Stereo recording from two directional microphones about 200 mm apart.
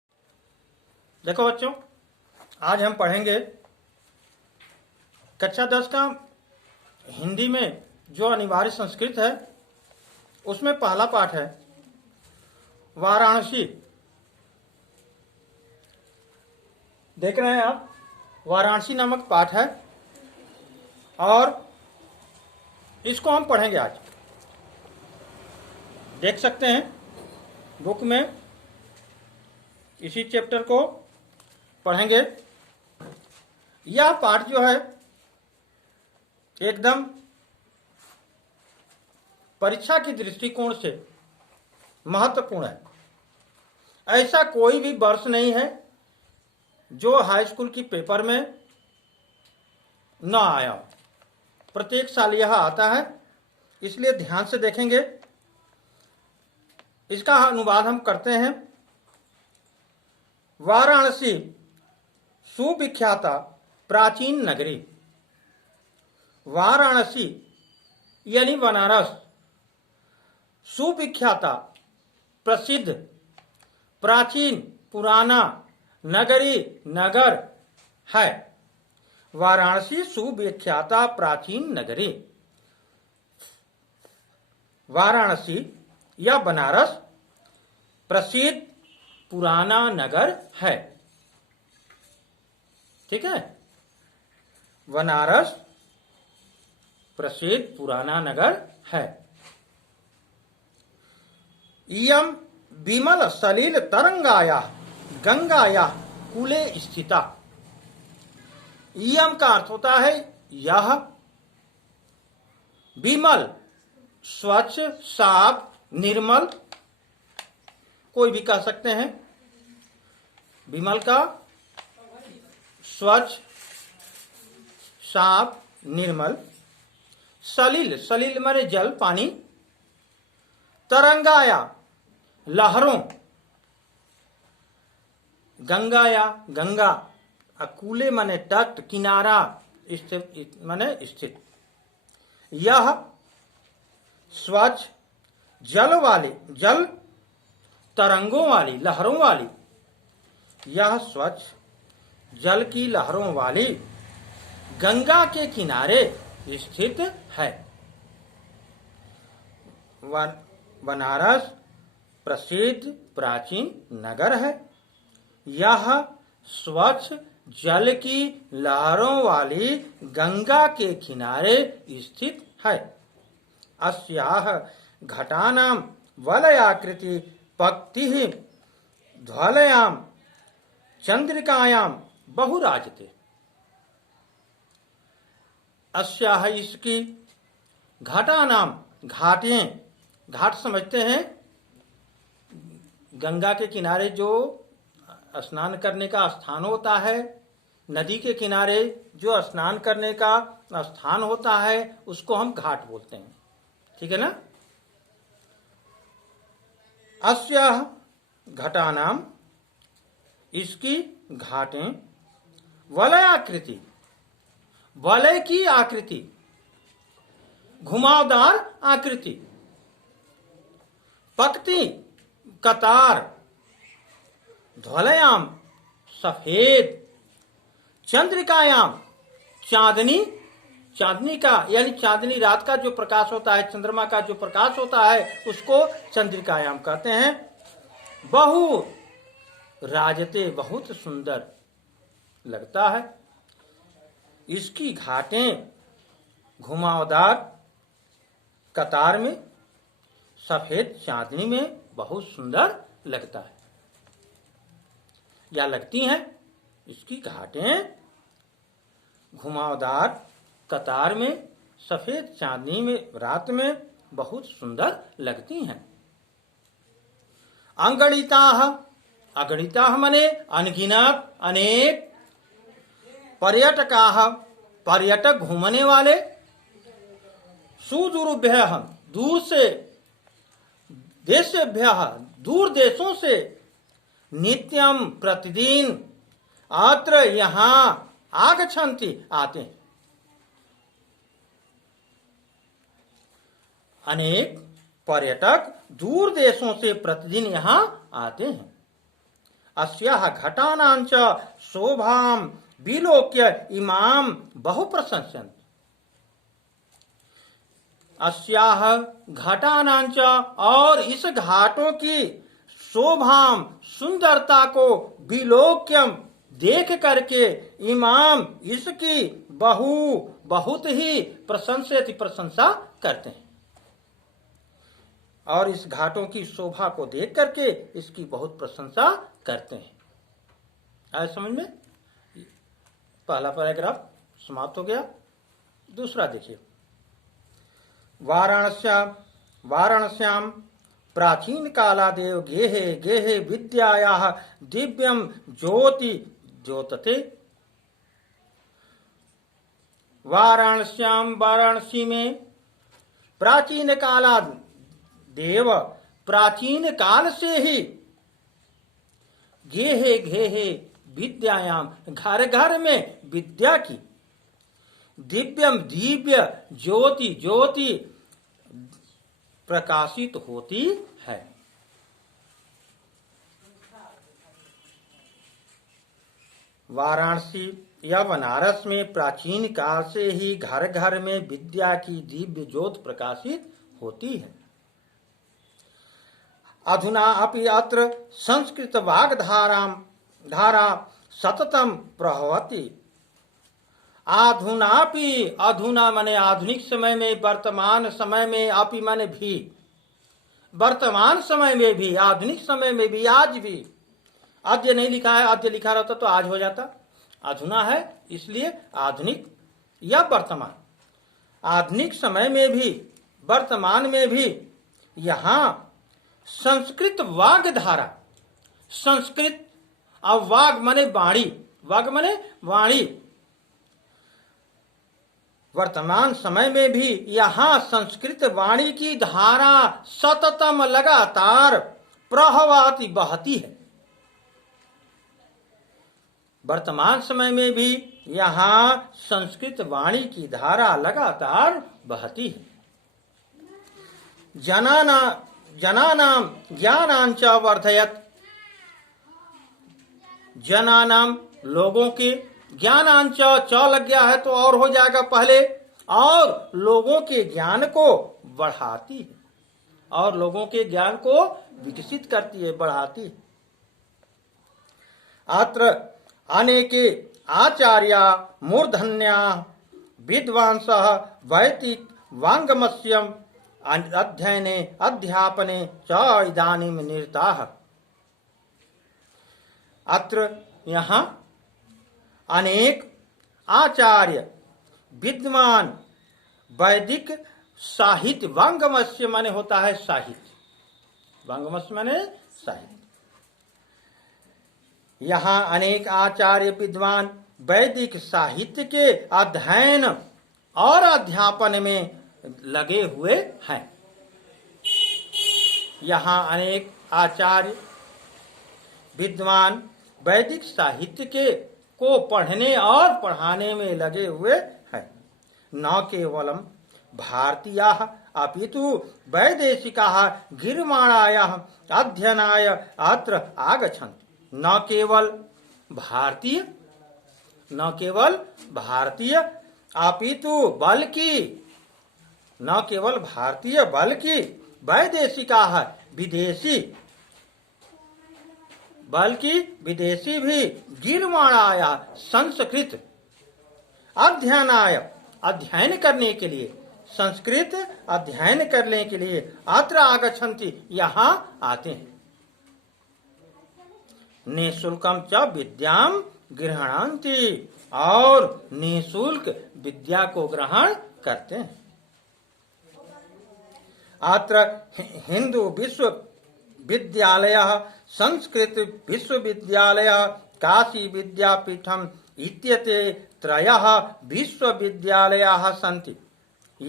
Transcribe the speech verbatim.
देखो बच्चों, आज हम पढ़ेंगे कक्षा दस का हिंदी में जो अनिवार्य संस्कृत है उसमें पहला पाठ है वाराणसी। देख रहे हैं आप, वाराणसी नामक पाठ है और इसको हम पढ़ेंगे आज। देख सकते हैं बुक में, इसी चैप्टर को पढ़ेंगे। यह पाठ जो है एकदम परीक्षा की दृष्टिकोण से महत्वपूर्ण है। ऐसा कोई भी वर्ष नहीं है जो हाई स्कूल की पेपर में न आया हो। प्रत्येक साल यह आता है, इसलिए ध्यान से देखेंगे। इसका अनुवाद हम करते हैं। वाराणसी सुविख्याता प्राचीन नगरी। वाराणसी यानी बनारस, सुविख्याता प्रसिद्ध, प्राचीन पुराना, नगरी नगर है। वाराणसी सुविख्याता प्राचीन नगरी। वाराणसी या बनारस प्रसिद्ध पुराना नगर है। ठीक है, बनारस प्रसिद्ध पुराना नगर है। इयं विमल सलिल तरंगाया गंगाया कूले स्थिता। इयं का अर्थ होता है यह, विमल स्वच्छ, साफ, निर्मल, कोई भी कह सकते हैं। विमल का स्वच्छ, साफ, निर्मल। सलिल, सलिल माने जल, पानी। तरंगाया लहरों, गंगाया गंगा, अकूले माने तट, किनारा, स्थित माने स्थित। यह स्वच्छ जल वाली, जल तरंगों वाली, लहरों वाली, यह स्वच्छ जल की लहरों वाली गंगा के किनारे स्थित है। बनारस प्रसिद्ध प्राचीन नगर है। यह स्वच्छ जल की लहरों वाली गंगा के किनारे स्थित है। अस्याह घटानां वलयाकृति पक्तिः ध्वलयां चंद्रिकायां बहुराजते। अस्याह इसकी, घटानां घाटें, घाट समझते हैं गंगा के किनारे जो स्नान करने का स्थान होता है, नदी के किनारे जो स्नान करने का स्थान होता है उसको हम घाट बोलते हैं। ठीक है ना। अस्याह घटानां, इसकी घाटें, वलयाकृति, वलय की आकृति, घुमावदार आकृति, पक्ति कतार, ध्वलयाम सफेद, चंद्रिकायाम चांदनी, चांदनी का यानी चांदनी रात का जो प्रकाश होता है, चंद्रमा का जो प्रकाश होता है उसको चंद्रिकायाम कहते हैं। बहु राजते, बहुत सुंदर लगता है। इसकी घाटें घुमावदार कतार में, सफेद चांदनी में बहुत सुंदर लगता है या लगती हैं। इसकी घाटें घुमावदार कतार में, सफेद चांदनी में, रात में बहुत सुंदर लगती हैं। अंगणिताः, अगणिताः माने अनगिनत, अनेक। पर्यटकाः, पर्यटक घूमने वाले। सुदूरभ्यः, दूर से, देशेभ्यः, दूर देशों से। नित्यम, प्रतिदिन। अत्र, यहाँ। आगच्छन्ति, आते हैं। अनेक पर्यटक दूर देशों से प्रतिदिन यहाँ आते हैं। अस्याः घटानां च शोभां विलोक्य इमां बहु प्रशंसन्ति। अस्याः घटानां च और इस घाटों की शोभां सुंदरता को विलोक्य देख करके इमाम इसकी बहु बहुत ही प्रशंसित प्रशंसा करते हैं और इस घाटों की शोभा को देख करके इसकी बहुत प्रशंसा करते हैं। आया समझ में? पहला पैराग्राफ समाप्त हो गया। दूसरा देखिए, वाराणस्यां वाराणस्यां प्राचीन कालादेव गेहे गेहे विद्यायाः दिव्यम ज्योति ज्योतते। वाराणस्यां वाराणसी में प्राचीन काला देव प्राचीन काल से ही गेहे घेहे विद्यायाम घर घर में विद्या की दिव्यम दिव्य ज्योति ज्योति प्रकाशित होती है। वाराणसी या बनारस में प्राचीन काल से ही घर घर में विद्या की दिव्य ज्योत प्रकाशित होती है। अधुना अपि अत्र संस्कृत वाग्धारां धारा सततम प्रवहति। अधुनापि अधुना माने आधुनिक समय में, वर्तमान समय में, अपि माने भी, वर्तमान समय में भी, आधुनिक समय में भी, आज भी। अद्य नहीं लिखा है, अद्य लिखा रहता तो आज हो जाता। अधुना है इसलिए आधुनिक या वर्तमान। आधुनिक समय में भी, वर्तमान में भी यहाँ संस्कृत वाग धारा, संस्कृत और वाग माने वाणी, वाग माने वाणी। वर्तमान समय में भी यहाँ संस्कृत वाणी की धारा सततम लगातार प्रवहति बहती है। वर्तमान समय में भी यहाँ संस्कृत वाणी की धारा लगातार बहती है। जनाना जनानां ज्ञानांच वर्धयत। जनानाम लोगों के, ज्ञानांच च लग गया है तो और हो जाएगा पहले, और लोगों के ज्ञान को बढ़ाती है, और लोगों के ज्ञान को विकसित करती है, बढ़ाती है। अत्र अनेके आचार्या मूर्धन्या विद्वांसः वैदिक वाङ्मयस्य अध्ययने अध्यापने च इदानीं निरताः। अत्र यहाँ अनेक आचार्य विद्वान वैदिक साहित्य, वाङ्मयस्य माने होता है साहित्य, वाङ्मयस्य माने साहित्य। यहाँ अनेक आचार्य विद्वान वैदिक साहित्य के अध्ययन और अध्यापन में लगे हुए हैं। यहाँ अनेक आचार्य विद्वान वैदिक साहित्य के को पढ़ने और पढ़ाने में लगे हुए हैं। न केवलम भारतीयाः अपितु वैदेशिकाः गिर्वाणायाः अध्ययनाय अत्र आगच्छन्ति। न केवल भारतीय, न केवल भारतीय अपितु बल्कि न केवल भारतीय बल्कि वैदेशिकाः विदेशी, बल्कि विदेशी भी गिर्वाणाय संस्कृत अध्ययनाय अध्ययन करने के लिए, संस्कृत अध्ययन करने के लिए अत्र आगच्छन्ति यहाँ आते हैं। निःशुल्कम च विद्याम गृह्णन्ति, और निःशुल्क विद्या को ग्रहण करते हैं। अत्र हिंदू विश्व विद्यालयः, संस्कृत विश्वविद्यालयः, काशी विद्यापीठम इत्यते त्रयः विश्वविद्यालयाः सन्ति।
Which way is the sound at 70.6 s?
20° right (ahead or behind).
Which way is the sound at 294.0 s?
25° right (ahead or behind).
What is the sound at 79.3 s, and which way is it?
Speech, 20° right (ahead or behind).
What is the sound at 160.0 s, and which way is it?
A man's voice, 20° right (ahead or behind).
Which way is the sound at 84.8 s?
20° right (ahead or behind).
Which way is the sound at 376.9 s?
20° right (ahead or behind).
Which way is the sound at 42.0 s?
20° right (ahead or behind).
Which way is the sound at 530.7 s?
20° right (ahead or behind).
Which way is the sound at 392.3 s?
20° right (ahead or behind).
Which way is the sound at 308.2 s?
20° right (ahead or behind).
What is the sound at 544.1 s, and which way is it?
Speech, 20° right (ahead or behind).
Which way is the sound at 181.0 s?
20° right (ahead or behind).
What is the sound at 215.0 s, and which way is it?
Speech, 20° right (ahead or behind).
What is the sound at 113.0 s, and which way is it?
Speech, 20° right (ahead or behind).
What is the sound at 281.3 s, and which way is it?
Speech, 20° right (ahead or behind).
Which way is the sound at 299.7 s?
20° right (ahead or behind).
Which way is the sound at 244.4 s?
20° right (ahead or behind).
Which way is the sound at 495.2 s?
20° right (ahead or behind).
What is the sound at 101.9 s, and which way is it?
Speech, 20° right (ahead or behind).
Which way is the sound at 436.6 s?
20° right (ahead or behind).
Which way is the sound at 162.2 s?
20° right (ahead or behind).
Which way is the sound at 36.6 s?
20° right (ahead or behind).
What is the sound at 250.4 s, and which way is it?
Speech, 20° right (ahead or behind).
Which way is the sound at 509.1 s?
20° right (ahead or behind).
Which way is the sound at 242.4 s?
25° right (ahead or behind).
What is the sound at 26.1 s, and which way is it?
Speech, 30° right (ahead or behind).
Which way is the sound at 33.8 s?
20° right (ahead or behind).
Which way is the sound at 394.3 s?
20° right (ahead or behind).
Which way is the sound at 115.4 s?
25° right (ahead or behind).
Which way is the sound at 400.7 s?
25° right (ahead or behind).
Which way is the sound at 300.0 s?
20° right (ahead or behind).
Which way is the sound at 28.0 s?
30° right (ahead or behind).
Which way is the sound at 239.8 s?
20° right (ahead or behind).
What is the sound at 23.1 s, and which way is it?
Speech, 20° right (ahead or behind).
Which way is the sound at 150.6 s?
20° right (ahead or behind).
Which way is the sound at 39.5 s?
20° right (ahead or behind).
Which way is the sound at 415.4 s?
20° right (ahead or behind).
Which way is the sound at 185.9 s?
20° right (ahead or behind).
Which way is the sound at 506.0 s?
20° right (ahead or behind).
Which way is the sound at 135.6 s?
20° right (ahead or behind).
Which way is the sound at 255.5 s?
20° right (ahead or behind).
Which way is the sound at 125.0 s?
20° right (ahead or behind).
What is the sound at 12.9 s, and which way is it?
Speech, 20° right (ahead or behind).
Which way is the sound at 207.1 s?
20° right (ahead or behind).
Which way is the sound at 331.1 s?
20° right (ahead or behind).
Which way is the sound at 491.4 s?
25° right (ahead or behind).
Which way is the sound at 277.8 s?
20° right (ahead or behind).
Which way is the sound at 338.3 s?
20° right (ahead or behind).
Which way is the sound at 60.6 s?
20° right (ahead or behind).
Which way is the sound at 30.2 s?
30° right (ahead or behind).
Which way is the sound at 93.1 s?
20° right (ahead or behind).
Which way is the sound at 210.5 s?
20° right (ahead or behind).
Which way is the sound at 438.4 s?
20° right (ahead or behind).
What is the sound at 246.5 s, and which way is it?
Speech, 20° right (ahead or behind).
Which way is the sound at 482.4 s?
20° right (ahead or behind).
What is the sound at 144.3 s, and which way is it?
Speech, 20° right (ahead or behind).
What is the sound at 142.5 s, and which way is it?
Speech, 20° right (ahead or behind).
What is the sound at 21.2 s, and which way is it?
Speech, 20° right (ahead or behind).